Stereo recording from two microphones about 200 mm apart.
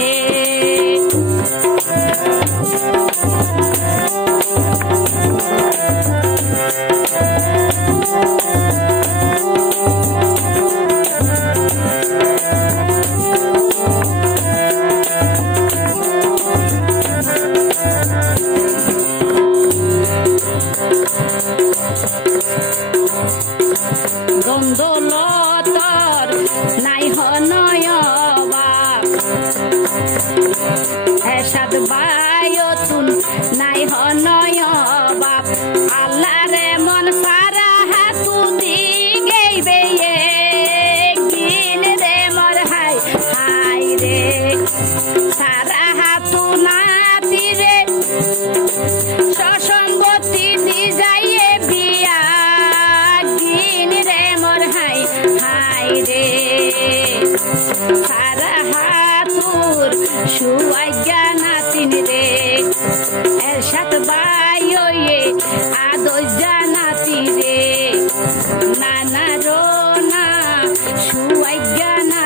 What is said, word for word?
দ্বন্দ্বলতার নাই হনয়বাক এসাদ বায়তুন নাই হনয়বাক আল্লাহরে মন সারা হাতু দিগেইবে গিন রে মর হাই হাই রে সারা হাতু নাতি রে সসঙ্গতি দি যাইয়ে বিয়া গিন রে মর হাই হাই রে সারা হাতুর সুয়াজ্ঞা নাতিন রে এরশাদ বায়োয়ে আদজ্জা নাতি রে নানা রো না সুয়াজ্ঞা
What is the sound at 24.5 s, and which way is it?
Music, 40° left (ahead or behind).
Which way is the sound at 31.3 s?
40° left (ahead or behind).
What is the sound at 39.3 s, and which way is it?
Music, 40° left (ahead or behind).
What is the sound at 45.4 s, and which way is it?
Music, 40° left (ahead or behind).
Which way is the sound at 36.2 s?
40° left (ahead or behind).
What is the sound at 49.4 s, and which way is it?
Music, 45° left (ahead or behind).